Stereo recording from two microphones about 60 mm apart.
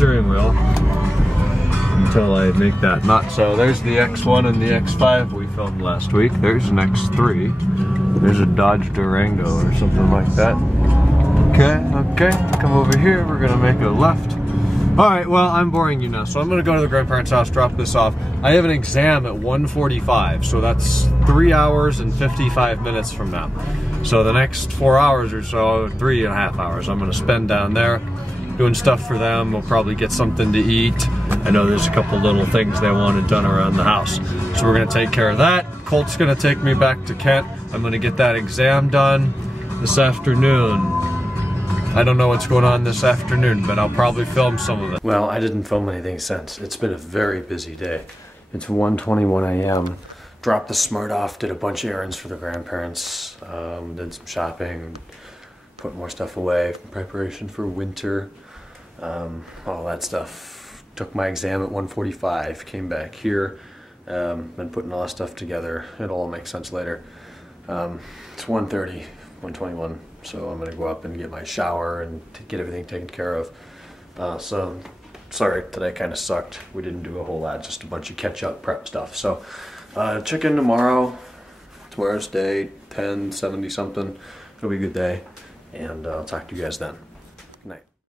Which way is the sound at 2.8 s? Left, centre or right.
Centre.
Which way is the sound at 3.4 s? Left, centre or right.
Centre.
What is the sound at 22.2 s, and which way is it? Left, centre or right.
Speech, centre.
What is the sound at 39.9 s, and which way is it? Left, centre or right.
Speech, centre.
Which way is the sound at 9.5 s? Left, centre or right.
Centre.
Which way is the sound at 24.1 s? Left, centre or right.
Centre.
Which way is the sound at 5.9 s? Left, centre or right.
Left.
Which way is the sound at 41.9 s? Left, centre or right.
Centre.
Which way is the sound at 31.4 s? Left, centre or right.
Centre.